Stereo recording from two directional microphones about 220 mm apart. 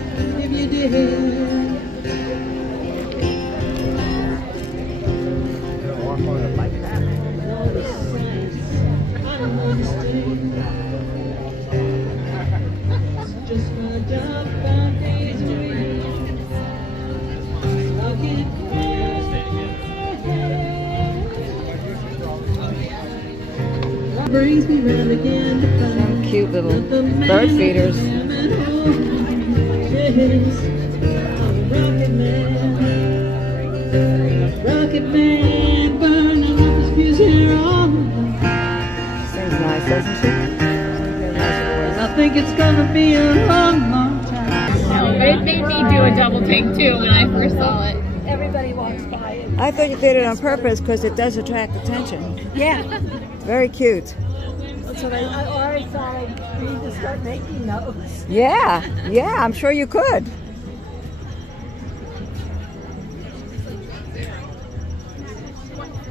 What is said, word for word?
If you did. Walk on a bike path. Just my job five days a week. I'll get it. Brings me round again to find cute little bird feeders. Rocket man, rocket man, burning up his fuse here on. Seems nice, doesn't she? I think it's gonna be a long, long time. It made me do a double take too when I first saw it. Everybody walks by it. I thought you did it on purpose because it does attract attention. Yeah. Very cute. That's what I, I already thought I need to start making those. Yeah, yeah, I'm sure you could.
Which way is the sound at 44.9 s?
35° left (ahead or behind).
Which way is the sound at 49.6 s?
10° left (ahead or behind).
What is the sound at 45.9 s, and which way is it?
Music, 35° left (ahead or behind).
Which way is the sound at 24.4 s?
40° right (ahead or behind).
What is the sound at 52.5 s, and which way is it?
Speech, 40° left (ahead or behind).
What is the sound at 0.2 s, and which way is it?
Music, 50° left (ahead or behind).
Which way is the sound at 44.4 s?
5° left (ahead or behind).